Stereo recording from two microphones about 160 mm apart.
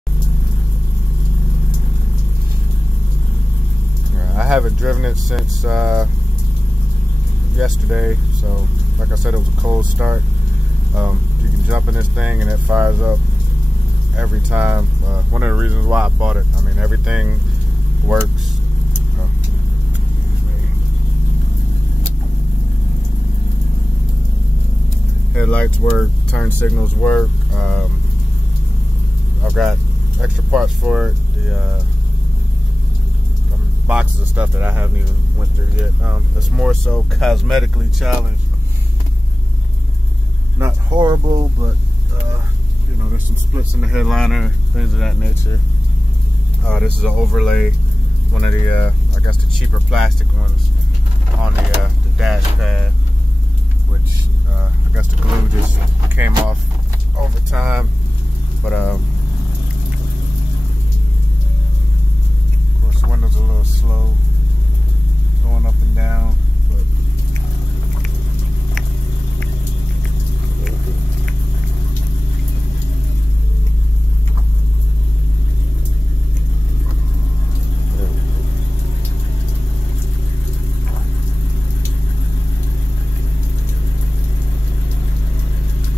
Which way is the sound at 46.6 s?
5° left (ahead or behind).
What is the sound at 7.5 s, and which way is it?
Speech, 5° right (ahead or behind).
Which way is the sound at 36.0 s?
5° right (ahead or behind).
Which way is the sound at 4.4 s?
5° right (ahead or behind).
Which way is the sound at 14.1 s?
5° right (ahead or behind).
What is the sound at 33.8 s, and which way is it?
Speech, 10° right (ahead or behind).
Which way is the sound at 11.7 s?
5° right (ahead or behind).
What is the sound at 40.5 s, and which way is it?
Vehicle, 15° right (ahead or behind).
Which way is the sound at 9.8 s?
5° right (ahead or behind).